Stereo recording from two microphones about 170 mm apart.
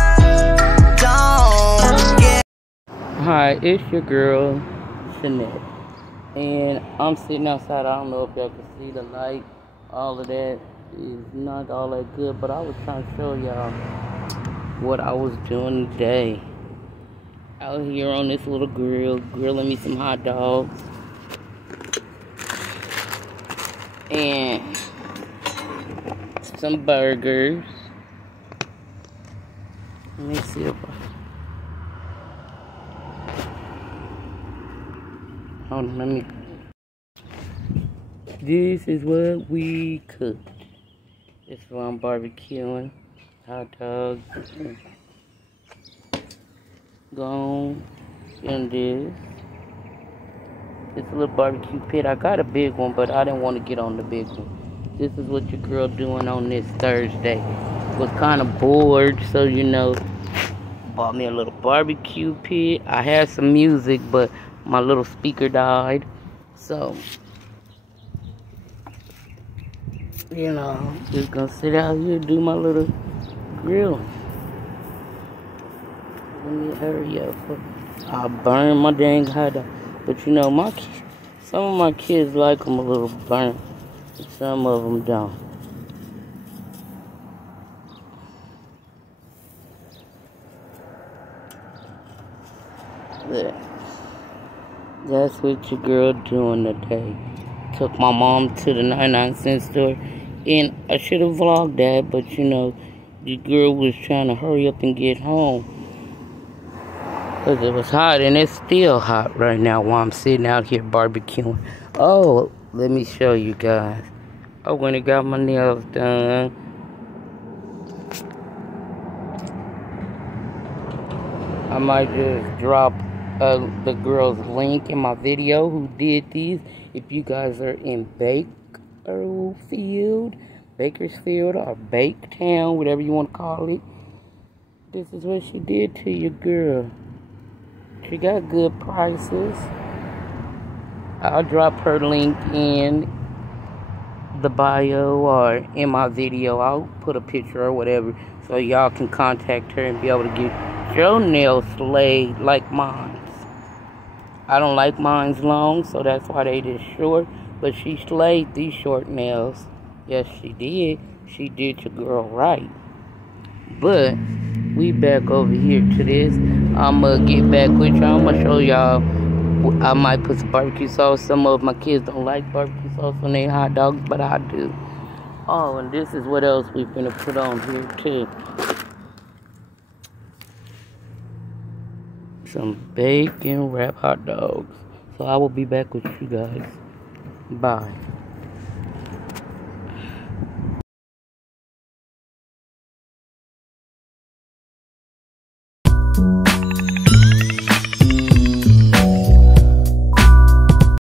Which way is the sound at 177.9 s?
35° right (ahead or behind).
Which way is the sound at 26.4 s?
20° right (ahead or behind).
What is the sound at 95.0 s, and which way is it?
Speech, 25° right (ahead or behind).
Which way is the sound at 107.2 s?
Centre (ahead or behind).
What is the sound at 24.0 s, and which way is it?
Speech, 40° right (ahead or behind).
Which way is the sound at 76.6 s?
20° right (ahead or behind).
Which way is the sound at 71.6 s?
30° right (ahead or behind).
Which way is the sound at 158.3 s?
35° left (ahead or behind).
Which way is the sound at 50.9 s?
Centre (ahead or behind).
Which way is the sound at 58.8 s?
20° right (ahead or behind).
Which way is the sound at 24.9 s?
15° right (ahead or behind).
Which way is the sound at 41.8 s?
5° left (ahead or behind).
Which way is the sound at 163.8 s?
Centre (ahead or behind).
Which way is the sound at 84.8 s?
Centre (ahead or behind).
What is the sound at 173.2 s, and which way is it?
Speech, 5° left (ahead or behind).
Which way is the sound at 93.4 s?
20° right (ahead or behind).